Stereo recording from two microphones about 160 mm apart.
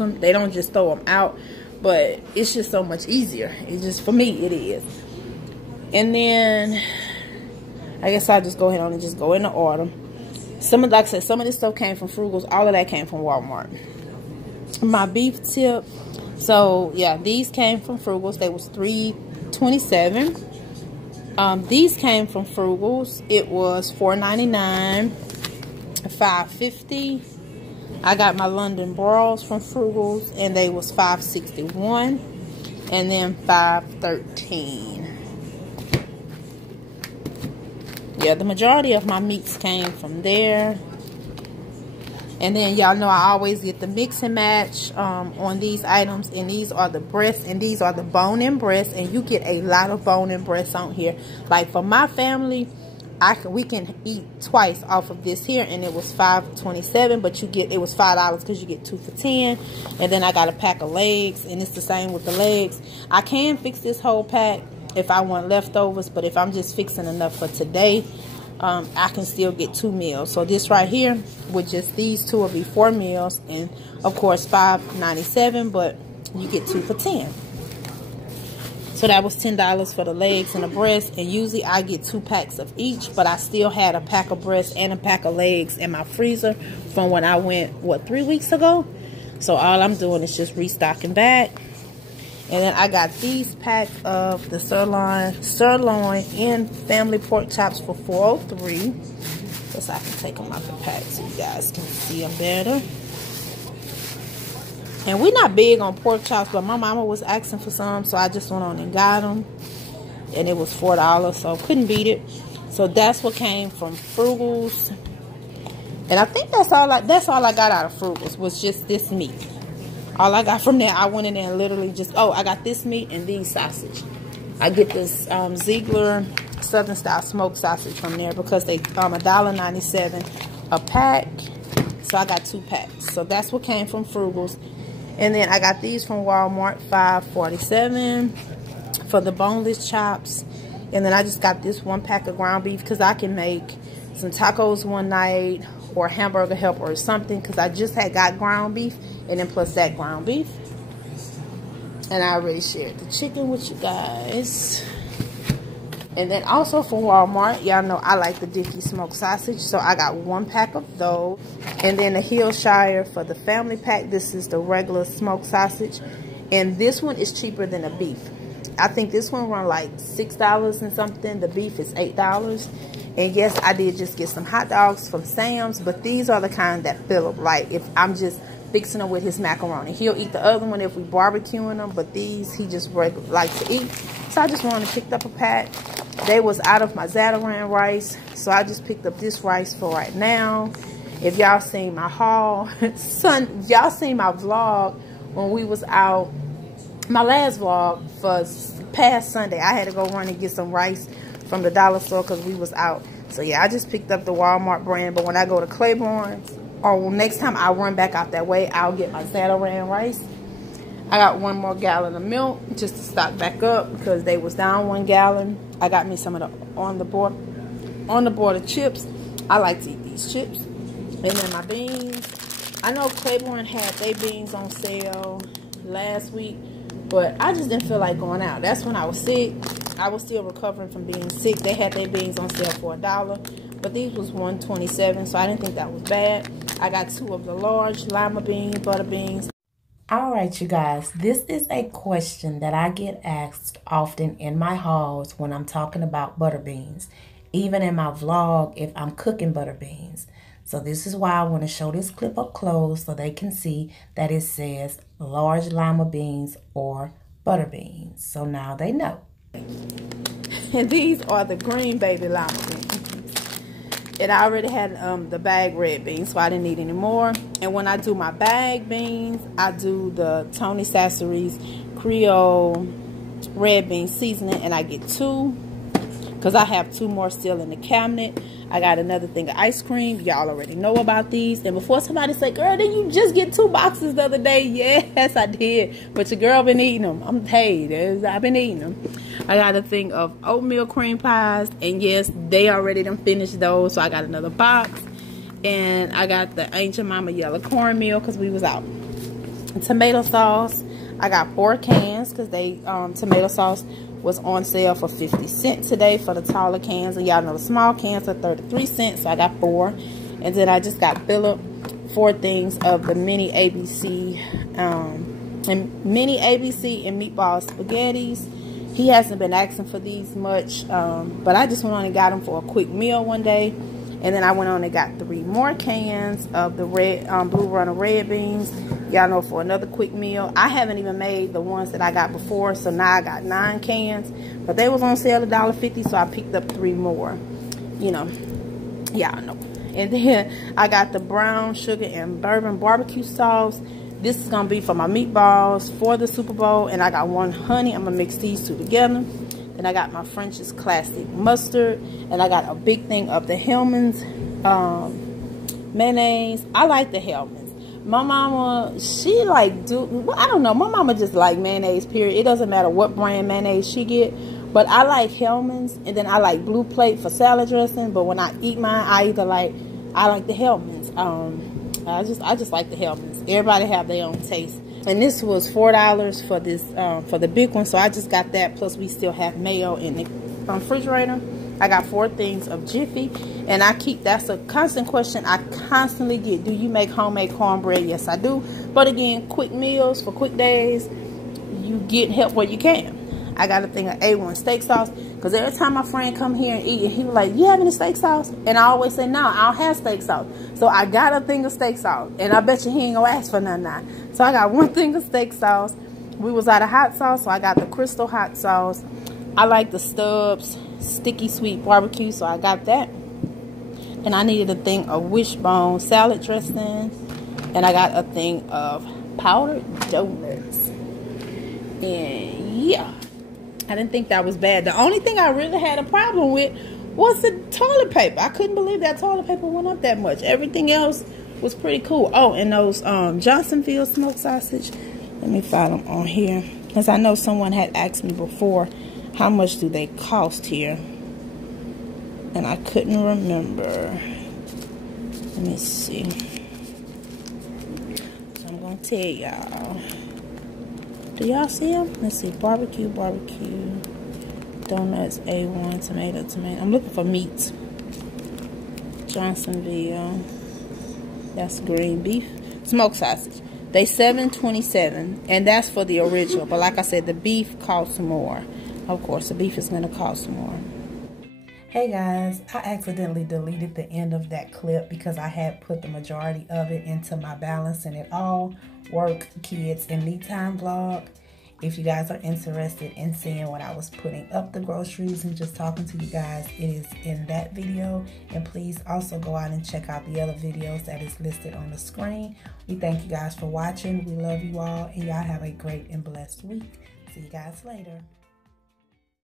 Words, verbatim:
They don't just throw them out, but it's just so much easier. It's just, for me, it is. And then, I guess I'll just go ahead on and just go in the order. Some of, like I said, some of this stuff came from Frugals. All of that came from Walmart. My beef tip. So, yeah, these came from Frugals. They was three twenty-seven. Um, these came from Frugals. It was four ninety-nine, five fifty. I got my London Brawls from Frugals, and they was five sixty-one, and then five thirteen. Yeah, the majority of my meats came from there. And then y'all know I always get the mix and match um, on these items. And these are the breasts, and these are the bone-in breasts. And you get a lot of bone-in breasts on here. Like for my family, I can, we can eat twice off of this here, and it was five twenty-seven, but you get, it was five dollars because you get two for ten. And then I got a pack of legs, and it's the same with the legs. I can fix this whole pack if I want leftovers, but if I'm just fixing enough for today, um, I can still get two meals. So this right here, with just these two, will be four meals, and of course five ninety-seven, but you get two for ten. So that was ten dollars for the legs and the breast. And usually I get two packs of each. But I still had a pack of breasts and a pack of legs in my freezer from when I went, what, three weeks ago? So all I'm doing is just restocking back. And then I got these packs of the sirloin, sirloin and family pork chops for four oh three. Guess I can take them out the pack so you guys can see them better. And we're not big on pork chops, but my mama was asking for some, so I just went on and got them. And it was four dollars, so couldn't beat it. So that's what came from Frugals. And I think that's all I, that's all I got out of Frugals, was just this meat. All I got from there, I went in there and literally just, oh, I got this meat and these sausage. I get this um, Ziegler Southern Style Smoked Sausage from there because they um a dollar ninety-seven a pack. So I got two packs. So that's what came from Frugals. And then I got these from Walmart, five forty-seven for the boneless chops. And then I just got this one pack of ground beef because I can make some tacos one night or hamburger helper or something, because I just had got ground beef and then plus that ground beef. And I already shared the chicken with you guys. And then also from Walmart, y'all know I like the Dickey smoked sausage, so I got one pack of those. And then the Hillshire for the family pack. This is the regular smoked sausage, and this one is cheaper than the beef. I think this one run like six dollars and something. The beef is eight dollars. And yes, I did just get some hot dogs from Sam's, but these are the kind that Philip like. If I'm just fixing them with his macaroni, he'll eat the other one if we barbecuing them, but these he just likes to eat. So I just wanted to pick up a pack. They was out of my Zatarain rice, so I just picked up this rice for right now. If y'all seen my haul, son, y'all seen my vlog when we was out, my last vlog for past Sunday, I had to go run and get some rice from the dollar store because we was out. So yeah, I just picked up the Walmart brand, but when I go to Claiborne's, or next time I run back out that way, I'll get my Zatarain rice. I got one more gallon of milk just to stock back up because they was down one gallon. I got me some of the on the board on the border chips. I like to eat these chips. And then my beans. I know Claiborne had their beans on sale last week, but I just didn't feel like going out. That's when I was sick. I was still recovering from being sick. They had their beans on sale for a dollar, but these was one twenty-seven, so I didn't think that was bad. I got two of the large lima beans, butter beans. All right, you guys, this is a question that I get asked often in my hauls when I'm talking about butter beans, even in my vlog if I'm cooking butter beans. So this is why I want to show this clip up close so they can see that it says large lima beans or butter beans. So now they know. And these are the green baby lima beans. And I already had um, the bag red beans, so I didn't need any more. And when I do my bag beans, I do the Tony Chachere's Creole red bean seasoning, and I get two because I have two more still in the cabinet. I got another thing of ice cream. Y'all already know about these. And before somebody say, girl, didn't you just get two boxes the other day? Yes, I did. But your girl been eating them. I'm paid. I've been eating them. I got a thing of oatmeal cream pies. And yes, they already done finished those. So I got another box. And I got the Ancient Mama yellow cornmeal because we was out. Tomato sauce. I got four cans because they um, tomato sauce was on sale for fifty cents today for the taller cans. And y'all know the small cans are thirty-three cents. So I got four. And then I just got Philip four things of the mini A B C um, and mini A B C and meatball spaghettis. He hasn't been asking for these much. Um, but I just went on and got them for a quick meal one day. And then I went on and got three more cans of the red, um, Blue Runner red beans. Y'all know, for another quick meal. I haven't even made the ones that I got before, so now I got nine cans. But they was on sale a dollar fifty, so I picked up three more. You know, y'all know. And then I got the brown sugar and bourbon barbecue sauce. This is gonna be for my meatballs for the Super Bowl, and I got one honey. I'm gonna mix these two together. Then I got my French's Classic mustard, and I got a big thing of the Hellmann's um, mayonnaise. I like the Hellmann's. My mama, she like do, well, I don't know. My mama just like mayonnaise, period. It doesn't matter what brand mayonnaise she get. But I like Hellmann's, and then I like Blue Plate for salad dressing. But when I eat mine, I either like, I like the Hellmann's. Um, I just, I just like the Hellmann's. Everybody have their own taste. And this was four dollars for this, um, for the big one. So I just got that. Plus we still have mayo in the refrigerator. I got four things of Jiffy. And I keep, that's a constant question I constantly get. Do you make homemade cornbread? Yes, I do. But again, quick meals for quick days, you get help where you can. I got a thing of A one steak sauce. Because every time my friend come here and eat, he was like, you have any steak sauce? And I always say, no, I don't have steak sauce. So I got a thing of steak sauce. And I bet you he ain't going to ask for none now. So I got one thing of steak sauce. We was out of hot sauce, so I got the Crystal hot sauce. I like the Stubbs sticky sweet barbecue, so I got that. And I needed a thing of wishbone salad dressing. And I got a thing of powdered donuts. And yeah, I didn't think that was bad. The only thing I really had a problem with was the toilet paper. I couldn't believe that toilet paper went up that much. Everything else was pretty cool. Oh, and those um, Johnsonville smoked sausage. Let me find them on here. Because I know someone had asked me before, how much do they cost here? And I couldn't remember. Let me see. So I'm going to tell y'all. Do y'all see them? Let's see. Barbecue, barbecue. Donuts, A one, tomato, tomato. I'm looking for meats. Johnsonville. That's green beef. Smoked sausage. They seven twenty-seven, and that's for the original. But like I said, the beef costs more. Of course, the beef is going to cost more. Hey guys, I accidentally deleted the end of that clip because I had put the majority of it into my balancing it all work, kids, and me time vlog. If you guys are interested in seeing when I was putting up the groceries and just talking to you guys, it is in that video. And please also go out and check out the other videos that is listed on the screen. We thank you guys for watching. We love you all, and y'all have a great and blessed week. See you guys later.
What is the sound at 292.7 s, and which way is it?
Speech, 20° left (ahead or behind).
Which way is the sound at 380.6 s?
25° left (ahead or behind).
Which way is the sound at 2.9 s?
25° left (ahead or behind).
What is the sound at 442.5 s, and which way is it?
A woman's voice, 40° left (ahead or behind).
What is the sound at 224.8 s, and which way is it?
A woman's voice, 20° left (ahead or behind).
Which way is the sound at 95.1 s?
30° left (ahead or behind).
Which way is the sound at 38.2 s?
35° left (ahead or behind).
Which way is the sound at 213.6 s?
15° left (ahead or behind).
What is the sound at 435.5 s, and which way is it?
A woman's voice, 45° left (ahead or behind).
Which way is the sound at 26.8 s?
40° left (ahead or behind).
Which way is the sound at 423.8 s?
40° left (ahead or behind).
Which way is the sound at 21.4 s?
35° left (ahead or behind).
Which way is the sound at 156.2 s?
25° left (ahead or behind).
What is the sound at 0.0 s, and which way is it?
A woman's voice, 35° left (ahead or behind).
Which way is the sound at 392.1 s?
30° left (ahead or behind).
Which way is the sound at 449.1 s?
35° left (ahead or behind).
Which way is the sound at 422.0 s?
30° left (ahead or behind).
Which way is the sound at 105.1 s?
30° left (ahead or behind).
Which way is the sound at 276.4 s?
30° left (ahead or behind).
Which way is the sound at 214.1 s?
20° left (ahead or behind).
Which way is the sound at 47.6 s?
20° left (ahead or behind).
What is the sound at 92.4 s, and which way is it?
A woman's voice, 35° left (ahead or behind).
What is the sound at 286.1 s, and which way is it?
Speech, 40° left (ahead or behind).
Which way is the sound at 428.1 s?
40° left (ahead or behind).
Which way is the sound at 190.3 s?
20° left (ahead or behind).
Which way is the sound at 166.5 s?
20° left (ahead or behind).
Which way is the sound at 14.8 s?
25° left (ahead or behind).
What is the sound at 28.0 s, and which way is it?
A woman's voice, 30° left (ahead or behind).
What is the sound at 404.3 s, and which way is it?
A woman's voice, 20° left (ahead or behind).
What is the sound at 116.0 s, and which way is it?
A woman's voice, 25° left (ahead or behind).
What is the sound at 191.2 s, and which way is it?
A woman's voice, 25° left (ahead or behind).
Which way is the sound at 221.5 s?
30° left (ahead or behind).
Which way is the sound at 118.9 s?
35° left (ahead or behind).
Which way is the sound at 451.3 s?
35° left (ahead or behind).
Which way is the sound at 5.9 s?
35° left (ahead or behind).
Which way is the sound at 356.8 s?
30° left (ahead or behind).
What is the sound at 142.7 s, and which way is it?
A woman's voice, 30° left (ahead or behind).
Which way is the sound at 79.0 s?
45° left (ahead or behind).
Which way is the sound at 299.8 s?
30° left (ahead or behind).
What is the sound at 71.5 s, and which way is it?
A woman's voice, 30° left (ahead or behind).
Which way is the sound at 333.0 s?
20° left (ahead or behind).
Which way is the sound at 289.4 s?
40° left (ahead or behind).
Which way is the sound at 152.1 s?
20° left (ahead or behind).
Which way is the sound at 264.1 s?
25° left (ahead or behind).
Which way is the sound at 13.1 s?
25° left (ahead or behind).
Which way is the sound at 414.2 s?
30° left (ahead or behind).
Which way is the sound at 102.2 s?
40° left (ahead or behind).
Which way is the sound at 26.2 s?
25° left (ahead or behind).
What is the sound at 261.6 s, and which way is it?
Speech, 30° left (ahead or behind).